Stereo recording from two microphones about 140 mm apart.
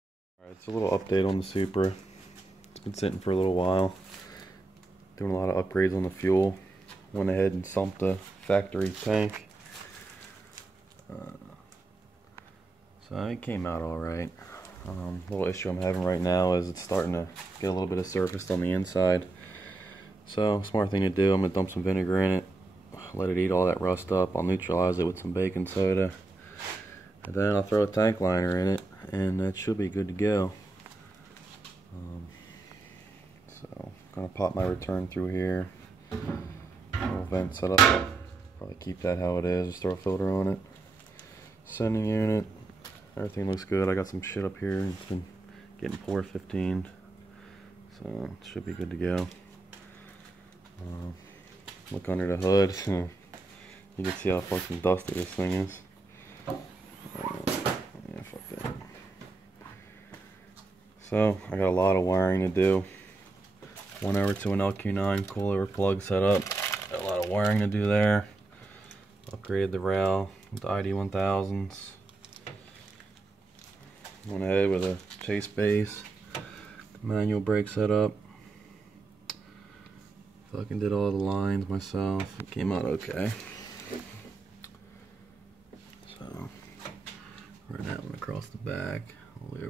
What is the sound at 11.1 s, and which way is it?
Speech, 20° left (ahead or behind).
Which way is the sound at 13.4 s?
10° left (ahead or behind).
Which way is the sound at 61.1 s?
10° left (ahead or behind).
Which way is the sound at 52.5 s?
25° left (ahead or behind).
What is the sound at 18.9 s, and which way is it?
Speech, 25° left (ahead or behind).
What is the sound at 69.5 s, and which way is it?
Speech, 5° left (ahead or behind).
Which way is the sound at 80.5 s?
5° right (ahead or behind).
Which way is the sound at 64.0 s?
10° left (ahead or behind).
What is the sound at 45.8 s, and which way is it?
Speech, centre (ahead or behind).